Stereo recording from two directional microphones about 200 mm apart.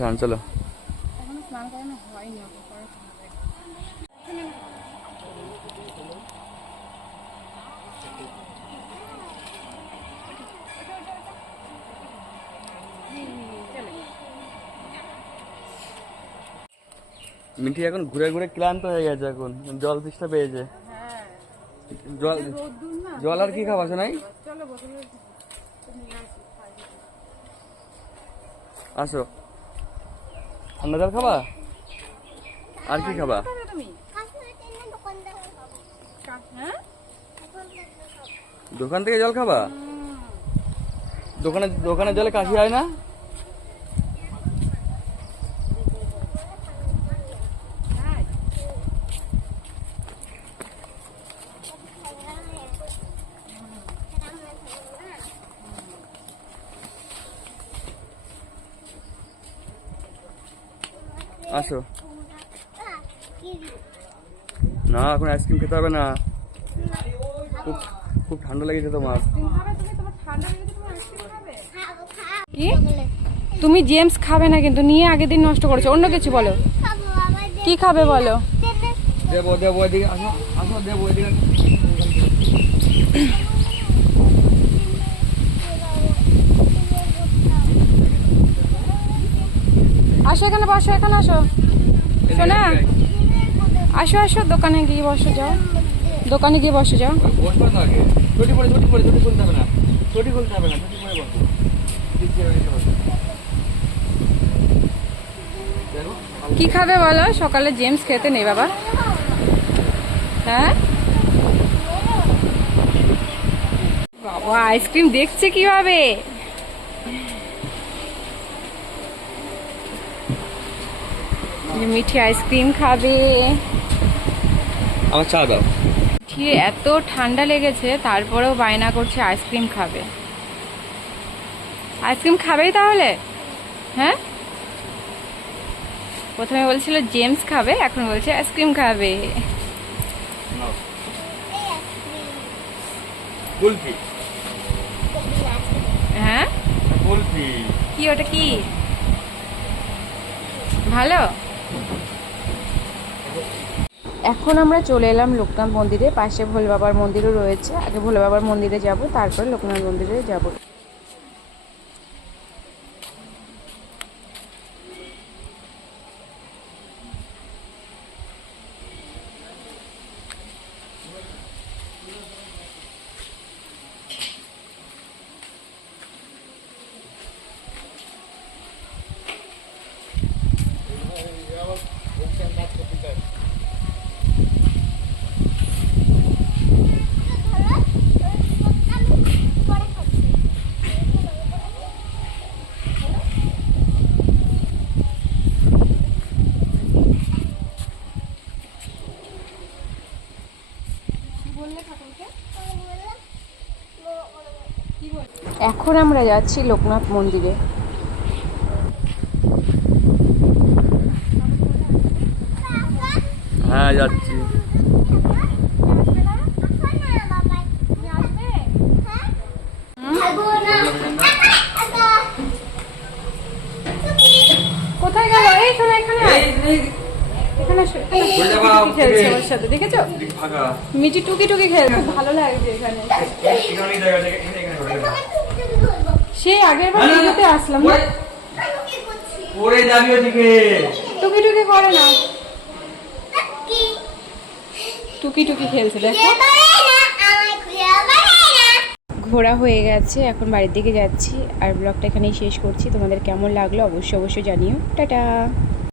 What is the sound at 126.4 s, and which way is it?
Speech, centre (ahead or behind).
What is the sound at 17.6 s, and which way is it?
A man's voice, 5° left (ahead or behind).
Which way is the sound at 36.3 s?
20° right (ahead or behind).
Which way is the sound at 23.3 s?
10° left (ahead or behind).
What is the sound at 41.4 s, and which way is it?
Speech, centre (ahead or behind).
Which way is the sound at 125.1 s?
40° right (ahead or behind).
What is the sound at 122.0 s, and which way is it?
Speech, 10° right (ahead or behind).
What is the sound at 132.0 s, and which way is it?
Speech, 5° right (ahead or behind).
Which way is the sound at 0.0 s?
5° left (ahead or behind).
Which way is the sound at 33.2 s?
5° left (ahead or behind).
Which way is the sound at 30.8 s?
5° left (ahead or behind).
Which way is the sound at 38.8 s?
15° left (ahead or behind).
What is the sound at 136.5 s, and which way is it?
Speech, 5° right (ahead or behind).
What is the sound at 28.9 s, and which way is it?
Speech, 10° left (ahead or behind).